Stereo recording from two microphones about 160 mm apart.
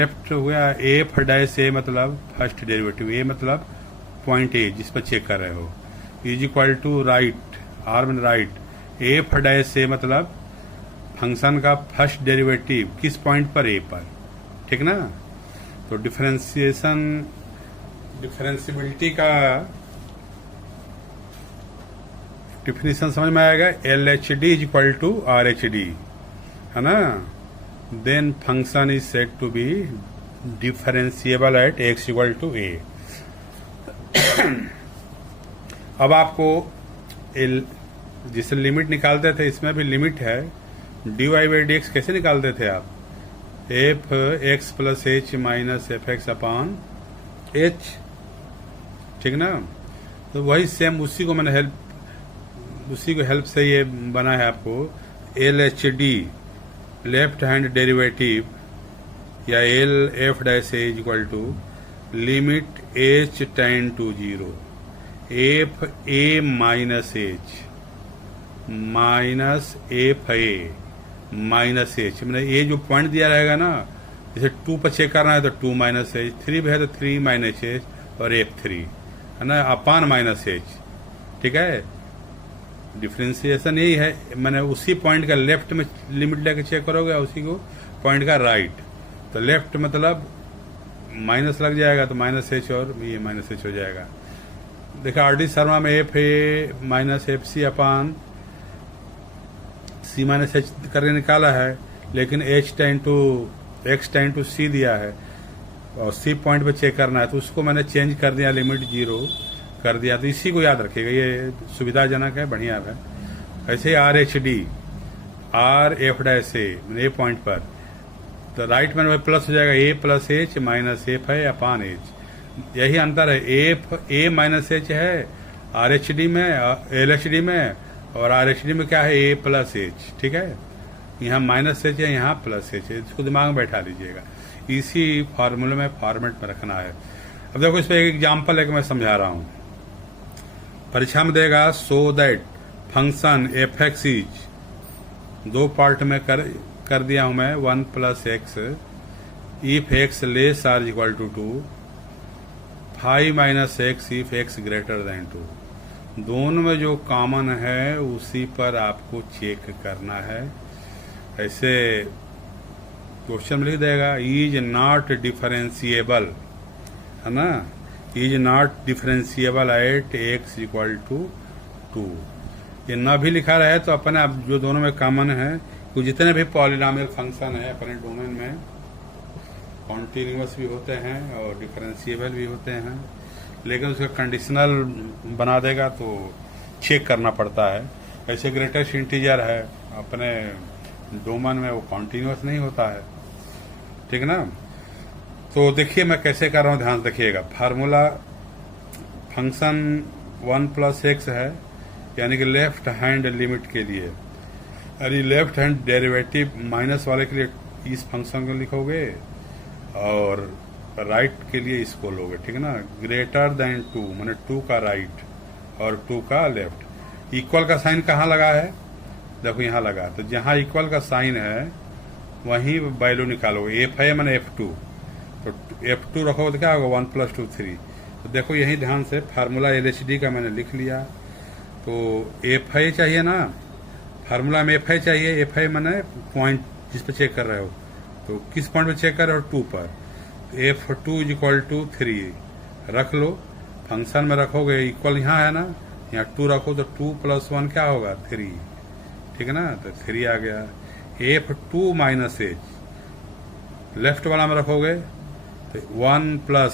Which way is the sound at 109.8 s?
90° right.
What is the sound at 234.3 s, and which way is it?
A man's voice, 90° right.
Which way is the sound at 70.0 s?
90° right.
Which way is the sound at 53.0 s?
90° right.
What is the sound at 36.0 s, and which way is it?
Speech, 75° right (ahead or behind).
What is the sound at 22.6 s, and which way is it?
Speech, 80° right.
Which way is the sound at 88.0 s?
85° right.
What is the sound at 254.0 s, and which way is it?
A man's voice, 90° right.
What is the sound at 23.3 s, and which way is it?
Speech, 80° right.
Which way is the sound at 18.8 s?
90° right.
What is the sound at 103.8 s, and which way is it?
A man's voice, 80° right.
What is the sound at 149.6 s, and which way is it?
Speech, 90° right.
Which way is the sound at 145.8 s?
80° right.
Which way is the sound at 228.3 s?
90° right.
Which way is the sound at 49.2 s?
85° right.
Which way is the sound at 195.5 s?
75° right (ahead or behind).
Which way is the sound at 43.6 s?
90° right.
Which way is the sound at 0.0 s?
90° right.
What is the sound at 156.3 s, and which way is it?
A man's voice, 70° right (ahead or behind).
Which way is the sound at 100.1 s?
65° right (ahead or behind).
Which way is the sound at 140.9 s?
90° right.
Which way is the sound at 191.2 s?
55° right (ahead or behind).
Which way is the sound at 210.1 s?
65° right (ahead or behind).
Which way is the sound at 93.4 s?
75° right (ahead or behind).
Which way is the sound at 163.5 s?
75° right (ahead or behind).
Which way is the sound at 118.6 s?
90° right.